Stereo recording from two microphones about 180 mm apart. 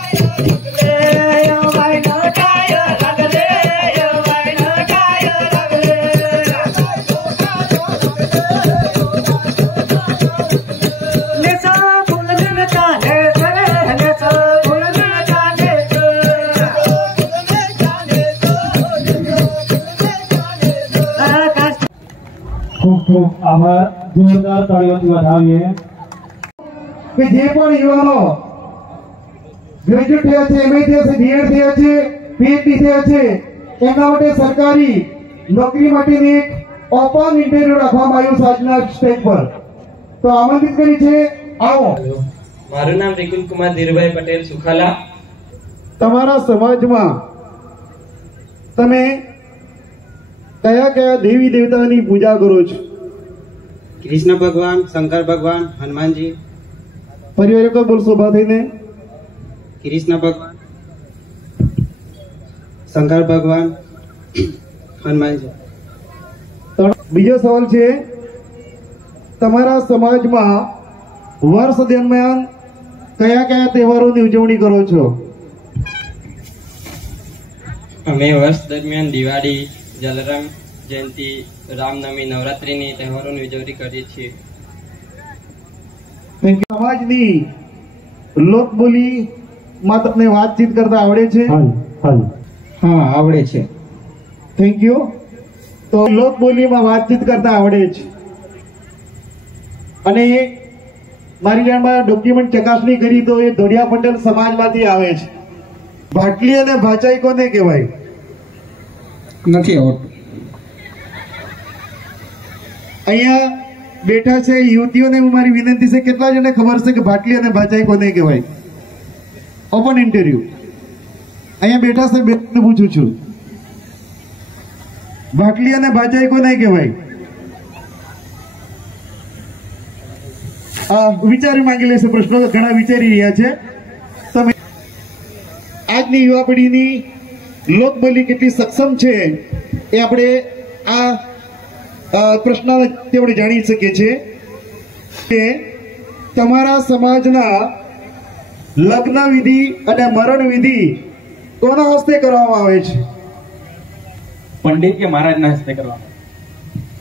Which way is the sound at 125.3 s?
55° right (ahead or behind).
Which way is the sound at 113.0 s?
55° right (ahead or behind).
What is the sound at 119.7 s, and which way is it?
A man's voice, 45° right (ahead or behind).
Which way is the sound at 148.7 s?
75° right (ahead or behind).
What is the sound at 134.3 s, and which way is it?
A man's voice, 45° right (ahead or behind).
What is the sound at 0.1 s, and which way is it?
Music, 40° right (ahead or behind).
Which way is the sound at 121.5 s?
45° right (ahead or behind).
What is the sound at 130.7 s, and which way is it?
A man's voice, 55° right (ahead or behind).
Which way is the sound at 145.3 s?
60° right (ahead or behind).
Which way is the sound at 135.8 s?
60° right (ahead or behind).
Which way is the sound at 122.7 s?
60° right (ahead or behind).